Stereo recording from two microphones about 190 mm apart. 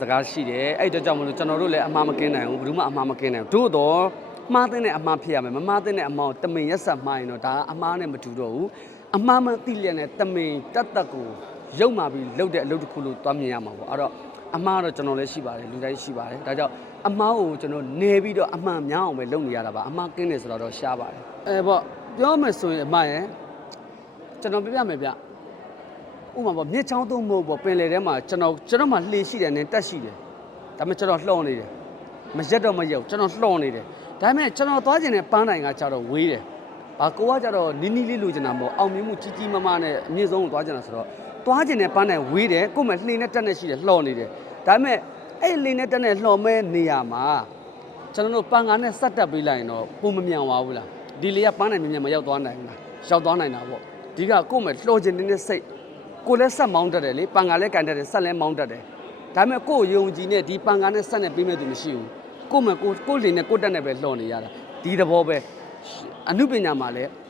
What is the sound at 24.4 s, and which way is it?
Speech, 15° left (ahead or behind).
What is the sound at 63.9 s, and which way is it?
Speech, 25° left (ahead or behind).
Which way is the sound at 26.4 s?
20° left (ahead or behind).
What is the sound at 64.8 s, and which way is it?
Speech, 10° left (ahead or behind).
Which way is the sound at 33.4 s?
10° left (ahead or behind).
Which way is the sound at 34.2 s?
25° left (ahead or behind).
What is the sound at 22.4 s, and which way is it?
Speech, 20° left (ahead or behind).